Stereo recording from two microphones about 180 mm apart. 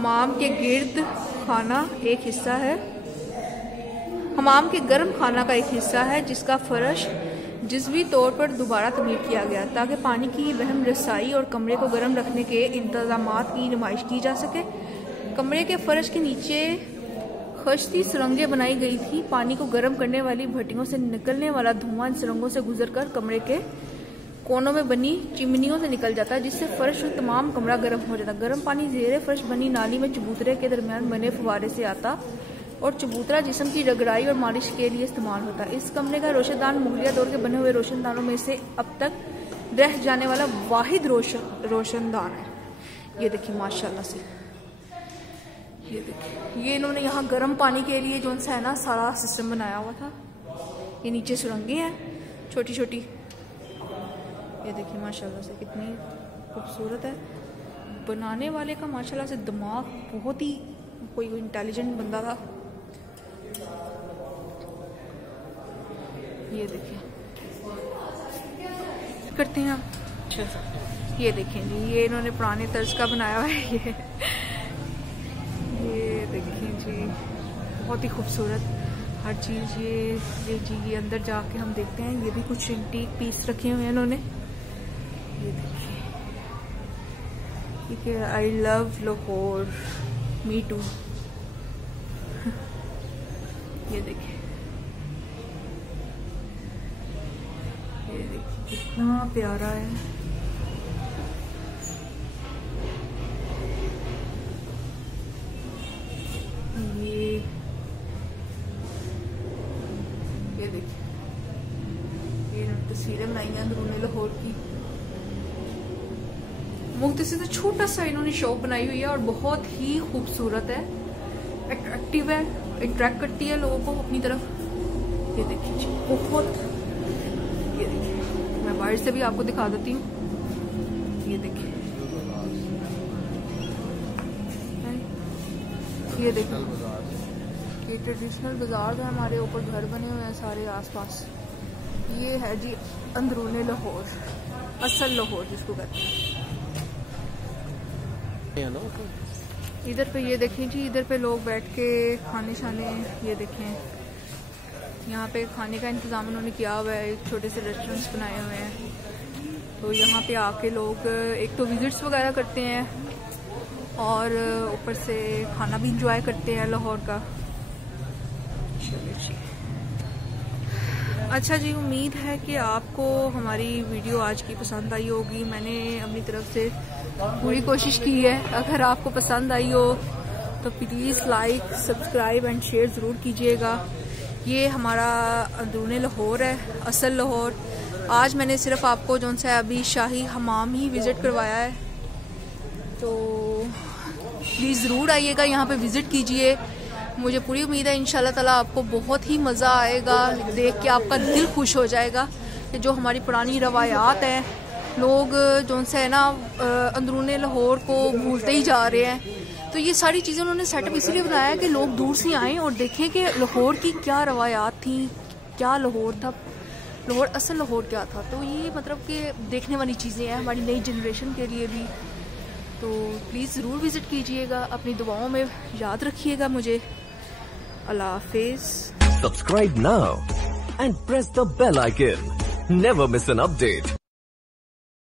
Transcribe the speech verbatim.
हमाम के गिर्द खाना एक हिस्सा है, हमाम के गर्म खाना का एक हिस्सा है जिसका फर्श जिज़वी तौर पर दोबारा तमीर किया गया ताकि पानी की वहम रसाई और कमरे को गर्म रखने के इंतजामात की नुमाइश की जा सके। कमरे के फर्श के नीचे खश्ती सुरंगें बनाई गई थी। पानी को गर्म करने वाली भट्टियों से निकलने वाला धुआं इन सुरंगों से गुजरकर कमरे के कोनों में बनी चिमनियों से निकल जाता है, जिससे फर्श और तमाम कमरा गर्म हो जाता। गर्म पानी ज़ेरे फर्श बनी नाली में चबूतरे के दरमियान बने फवारे से आता और चबूतरा जिस्म की रगड़ाई और मालिश के लिए इस्तेमाल होता है। इस कमरे का रोशनदान मुगलिया दौर के बने हुए रोशनदानों में से अब तक रह जाने वाला वाहिद रोशन रोशनदान है। ये देखिए माशाल्लाह से, ये देखिए ये इन्होंने यहाँ गर्म पानी के लिए जो सा है ना सारा सिस्टम बनाया हुआ था। ये नीचे सुरंगें हैं छोटी छोटी, ये देखिए माशाल्लाह से कितनी खूबसूरत है। बनाने वाले का माशाल्लाह से दिमाग बहुत ही कोई इंटेलिजेंट बंदा था। ये देखिए करते हैं आप, ये देखें जी ये इन्होंने पुराने तर्ज का बनाया हुआ है। ये ये देखें जी बहुत ही खूबसूरत हर चीज़। ये ये जी ये अंदर जाके हम देखते हैं, ये भी कुछ एंटीक पीस रखे हुए हैं इन्होंने। ये देखिए ठीक है, I love Lahore, me to. ये देखिए ये देखिए कितना प्यारा है। ये ये देखिए ये तस्वीरें बनाई हैं अंदरूनी लाहौर की। मुख्तसर से छोटा सा इन्होंने शॉप बनाई हुई है और बहुत ही खूबसूरत है, अट्रैक्टिव है, अट्रैक्ट करती है लोगों को अपनी तरफ। ये देखिए जी बहुत, ये देखिए मैं बाहर से भी आपको दिखा देती हूँ। ये देखिए ये देखिए ये ट्रेडिशनल बाजार है, हमारे ऊपर घर बने हुए हैं सारे आसपास। ये है जी अंदरूनी लाहौर, असल लाहौर जिसको कहते हैं। इधर पे ये देखें जी, इधर पे लोग बैठ के खाने शाने, ये देखें यहाँ पे खाने का इंतज़ाम उन्होंने किया हुआ है, छोटे से रेस्टोरेंट्स बनाए हुए हैं। तो यहाँ पे आके लोग एक तो विजिट्स वगैरह करते हैं और ऊपर से खाना भी इंजॉय करते हैं लाहौर का। अच्छा जी, उम्मीद है कि आपको हमारी वीडियो आज की पसंद आई होगी। मैंने अपनी तरफ से पूरी कोशिश की है। अगर आपको पसंद आई हो तो please like, subscribe and share ज़रूर कीजिएगा। ये हमारा अंदरूनी लाहौर है, असल लाहौर। आज मैंने सिर्फ आपको जो सा अभी शाही हमाम ही विज़िट करवाया है, तो प्लीज़ ज़रूर आइएगा, यहाँ पे विज़िट कीजिए। मुझे पूरी उम्मीद है इंशाल्लाह ताला आपको बहुत ही मज़ा आएगा, देख के आपका दिल खुश हो जाएगा कि जो हमारी पुरानी रवायात हैं, लोग जो सा है ना अंदरूनी लाहौर को भूलते ही जा रहे हैं। तो ये सारी चीज़ें उन्होंने सेटअप इसलिए बनाया कि लोग दूर से आएँ और देखें कि लाहौर की क्या रवायात थी, क्या लाहौर था, लाहौर असल लाहौर क्या था। तो ये मतलब कि देखने वाली चीज़ें हैं हमारी नई जनरेशन के लिए भी। तो प्लीज़ ज़रूर विज़िट कीजिएगा, अपनी दुआओं में याद रखिएगा मुझे। अल्लाह हाफिज़। Subscribe now and press the bell icon, never miss an update.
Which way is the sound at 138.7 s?
20° left (ahead or behind).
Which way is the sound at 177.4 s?
5° left (ahead or behind).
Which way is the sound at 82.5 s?
10° left (ahead or behind).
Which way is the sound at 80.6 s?
5° left (ahead or behind).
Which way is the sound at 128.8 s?
10° left (ahead or behind).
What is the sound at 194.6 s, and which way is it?
A woman's voice, centre (ahead or behind).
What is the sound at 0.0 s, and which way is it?
A woman's voice, centre (ahead or behind).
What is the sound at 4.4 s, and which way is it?
A woman's voice, centre (ahead or behind).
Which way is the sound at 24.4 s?
10° right (ahead or behind).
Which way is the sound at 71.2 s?
Centre (ahead or behind).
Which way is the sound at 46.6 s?
10° left (ahead or behind).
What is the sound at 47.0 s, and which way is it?
A woman's voice, 15° left (ahead or behind).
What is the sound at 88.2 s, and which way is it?
A woman's voice, 10° left (ahead or behind).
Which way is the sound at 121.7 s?
5° left (ahead or behind).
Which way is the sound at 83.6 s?
5° right (ahead or behind).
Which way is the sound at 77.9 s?
5° left (ahead or behind).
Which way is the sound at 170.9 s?
Centre (ahead or behind).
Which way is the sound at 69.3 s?
Centre (ahead or behind).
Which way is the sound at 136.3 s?
15° left (ahead or behind).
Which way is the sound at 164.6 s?
10° left (ahead or behind).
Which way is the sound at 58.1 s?
Centre (ahead or behind).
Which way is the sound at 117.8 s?
Centre (ahead or behind).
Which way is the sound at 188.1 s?
Centre (ahead or behind).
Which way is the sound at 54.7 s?
Centre (ahead or behind).